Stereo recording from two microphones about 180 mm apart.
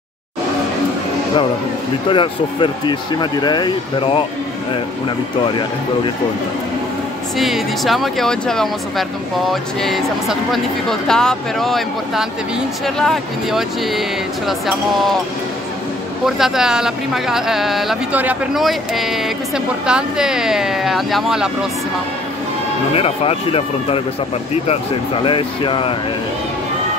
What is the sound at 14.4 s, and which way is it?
Speech, centre (ahead or behind).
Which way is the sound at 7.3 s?
Centre (ahead or behind).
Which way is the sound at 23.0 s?
30° left (ahead or behind).